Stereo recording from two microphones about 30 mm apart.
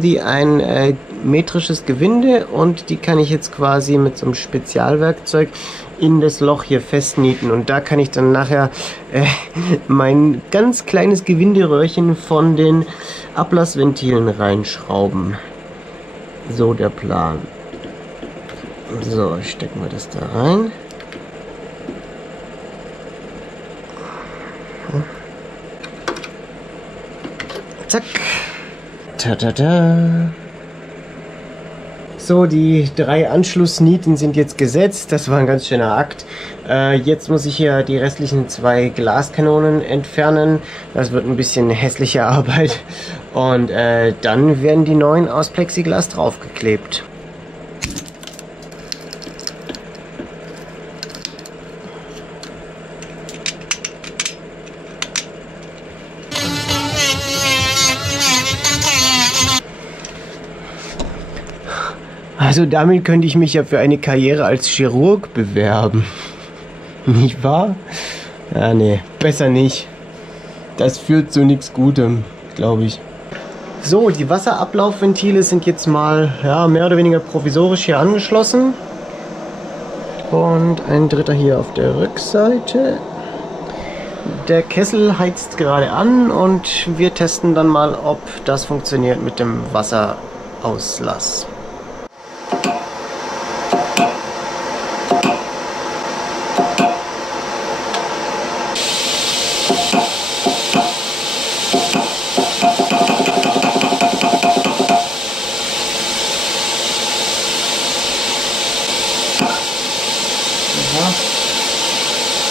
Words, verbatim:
die ein äh, metrisches Gewinde und die kann ich jetzt quasi mit so einem Spezialwerkzeug in das Loch hier festnieten und da kann ich dann nachher äh, mein ganz kleines Gewinderöhrchen von den Ablassventilen reinschrauben. So der Plan. So, stecken wir das da rein. Zack. Ta ta ta. So, die drei Anschlussnieten sind jetzt gesetzt. Das war ein ganz schöner Akt. Äh, jetzt muss ich hier die restlichen zwei Glaskanonen entfernen. Das wird ein bisschen hässliche Arbeit. Und äh, dann werden die neuen aus Plexiglas draufgeklebt. Also damit könnte ich mich ja für eine Karriere als Chirurg bewerben. Nicht wahr? Ja, nee, besser nicht. Das führt zu nichts Gutem, glaube ich. So, die Wasserablaufventile sind jetzt mal ja, mehr oder weniger provisorisch hier angeschlossen. Und ein dritter hier auf der Rückseite. Der Kessel heizt gerade an und wir testen dann mal, ob das funktioniert mit dem Wasserauslass.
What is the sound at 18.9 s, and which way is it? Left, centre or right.
Speech, right.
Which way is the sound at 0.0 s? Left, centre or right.
Right.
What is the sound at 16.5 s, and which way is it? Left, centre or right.
Speech, right.